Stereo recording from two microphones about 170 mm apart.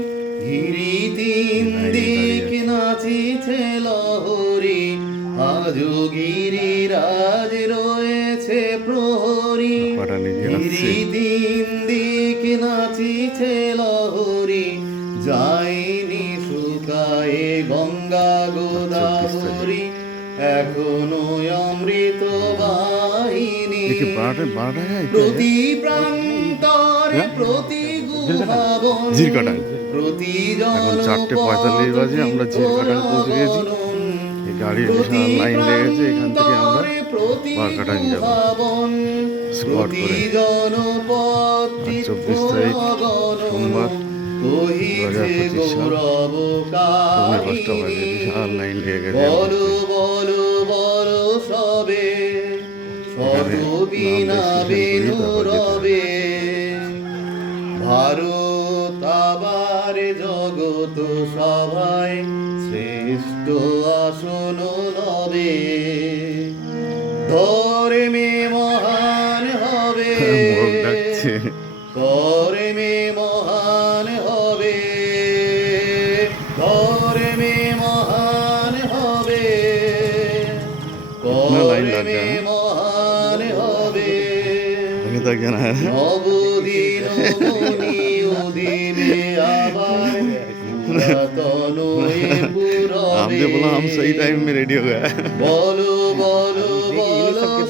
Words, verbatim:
তিন দিক নাচিছে লহরী, আজো গিরিরাজ রয়েছে প্রহরী। তিন দিক নাচিছে লহরী, যায়নি শুকায়ে গঙ্গা গোদাবরী, এখনো অমৃত বাহিনী। প্রতি প্রান্তরে প্রতি গুহাবনে প্রতি চারটে পঁয়তাল্লিশ বাজে আমরা ঝিরকাটাল পৌঁছে গেছি। এই গাড়ির বিশাল লাইন লেগেছে, এখান থেকে আমরা বারকাটায় যাব স্পট করে। চব্বিশ তারিখ সোমবার দু হাজার পঁচিশ সাল পৌনে পাঁচটা বাজে, বিশাল লাইন লেগে গেছে। ভারত আবার জগত সভায় শ্রেষ্ঠ আসন লবে, ধর্মে মহান হবে, কর্মে মহান হবে, ধর্মে মহান হবে, কর্মে মহান হবে। নবদিন উদিবে আবার हम सही टाइम में रेडी हो गया। बोलो बोलो बोलो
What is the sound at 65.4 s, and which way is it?
Mantra, 65° right (ahead or behind).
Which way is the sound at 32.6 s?
65° right (ahead or behind).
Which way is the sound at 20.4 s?
70° right (ahead or behind).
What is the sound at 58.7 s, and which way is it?
Mantra, 65° right (ahead or behind).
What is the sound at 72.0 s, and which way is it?
Mantra, 65° right (ahead or behind).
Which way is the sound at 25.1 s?
65° right (ahead or behind).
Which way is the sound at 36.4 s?
65° right (ahead or behind).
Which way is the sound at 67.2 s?
65° right (ahead or behind).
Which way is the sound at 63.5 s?
70° right (ahead or behind).